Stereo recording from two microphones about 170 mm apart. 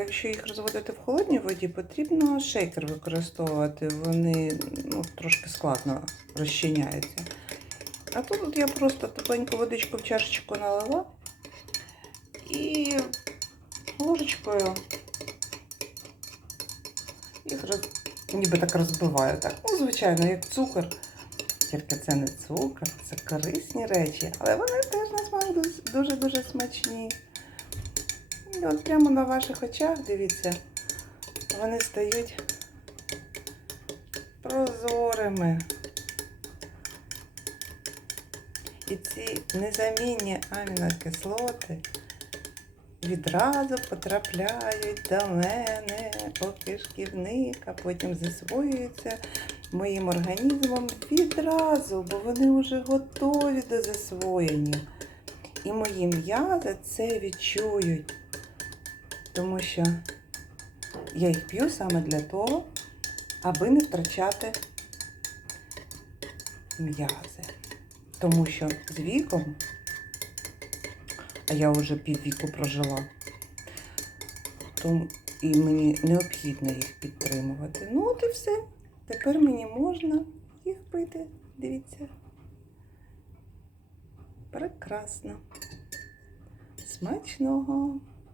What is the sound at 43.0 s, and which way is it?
Speech, 5° left (ahead or behind).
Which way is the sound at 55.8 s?
10° left (ahead or behind).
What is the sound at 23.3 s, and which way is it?
Speech, 15° left (ahead or behind).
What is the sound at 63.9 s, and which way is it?
Speech, 10° left (ahead or behind).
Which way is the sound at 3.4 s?
5° left (ahead or behind).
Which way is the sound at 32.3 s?
5° left (ahead or behind).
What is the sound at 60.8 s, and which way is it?
Cutlery, 10° left (ahead or behind).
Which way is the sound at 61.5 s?
15° left (ahead or behind).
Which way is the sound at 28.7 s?
10° left (ahead or behind).